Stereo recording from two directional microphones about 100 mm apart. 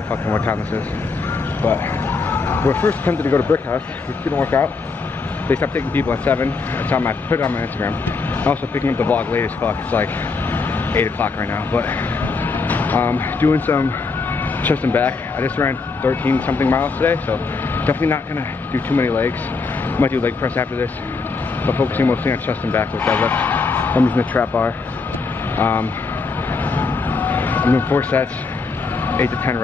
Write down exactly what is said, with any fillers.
fucking what time this is. But we're first attempted to go to Brick House, which didn't work out. They stopped taking people at seven. That's how I put it on my Instagram. I'm also picking up the vlog late as fuck. It's like eight o'clock right now. But um, doing some chest and back. I just ran thirteen something miles today, so definitely not gonna do too many legs. Might do leg press after this, but focusing mostly on chest and back with deadlift. I'm using the trap bar. Um, I'm doing four sets, eight to ten reps.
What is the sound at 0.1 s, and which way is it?
Speech, 20° left (ahead or behind).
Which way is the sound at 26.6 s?
15° left (ahead or behind).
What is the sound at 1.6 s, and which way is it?
Speech, 20° left (ahead or behind).